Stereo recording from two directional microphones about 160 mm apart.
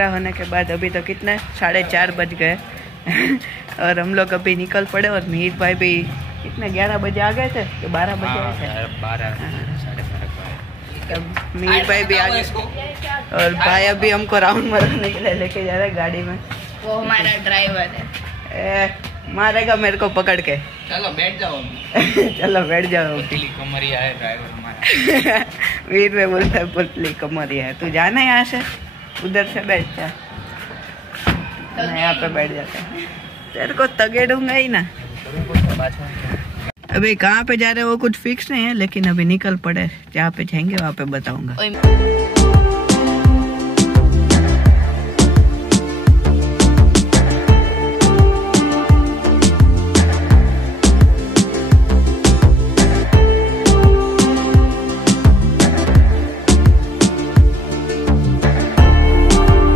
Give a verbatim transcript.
होने के बाद अभी तो कितने साढ़े चार बज गए और हम लोग अभी निकल पड़े और मीर भाई भी कितने ग्यारह बजे आ गए थे तो बारह बजे आए थे बारह साढ़े बारह मीर भाई भी आ गए और भाई अभी हमको राउंड मारने के लिए लेके जा रहे हैं गाड़ी में। वो हमारा ड्राइवर है, ए, मारेगा मेरे को पकड़ के। चलो बैठ जाओ चलो बैठ जाओ। पतली कमरिया है ड्राइवर हमारा वीर में बोलता है पतली कमरिया है। तू जाना यहाँ से, उधर से बैठ जा, मैं यहाँ पे बैठ जाता हूँ। तेरे को तगेड़ूंगा ही ना। अभी कहाँ पे जा रहे हो वो कुछ फिक्स नहीं है, लेकिन अभी निकल पड़े, जहाँ पे जाएंगे वहाँ पे बताऊंगा।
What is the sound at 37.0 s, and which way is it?
Speech, centre (ahead or behind).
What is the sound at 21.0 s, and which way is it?
A man's voice, 30° left (ahead or behind).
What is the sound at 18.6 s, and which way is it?
Speech, centre (ahead or behind).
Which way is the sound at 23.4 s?
75° left (ahead or behind).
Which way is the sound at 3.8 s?
Centre (ahead or behind).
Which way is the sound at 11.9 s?
5° left (ahead or behind).